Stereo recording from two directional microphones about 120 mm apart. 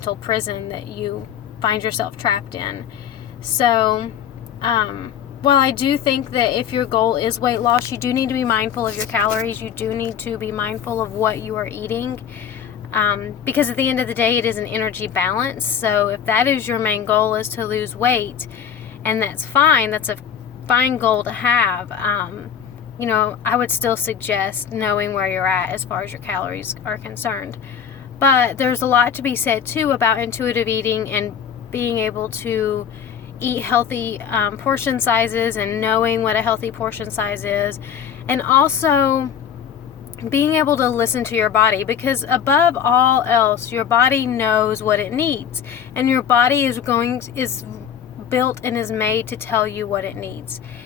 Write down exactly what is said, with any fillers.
mental prison that you find yourself trapped in. So, um, while I do think that if your goal is weight loss, you do need to be mindful of your calories. You do need to be mindful of what you are eating. Um, because at the end of the day, it is an energy balance. So if that is your main goal, is to lose weight, and that's fine, that's a fine goal to have, um, you know, I would still suggest knowing where you're at as far as your calories are concerned. But there's a lot to be said too about intuitive eating and being able to eat healthy um, portion sizes and knowing what a healthy portion size is, and also being able to listen to your body, because above all else, your body knows what it needs, and your body is going is built and is made to tell you what it needs.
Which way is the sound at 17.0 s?
15° left (ahead or behind).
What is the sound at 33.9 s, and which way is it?
Speech, 20° left (ahead or behind).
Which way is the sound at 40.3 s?
20° left (ahead or behind).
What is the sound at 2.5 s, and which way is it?
A woman's voice, 35° left (ahead or behind).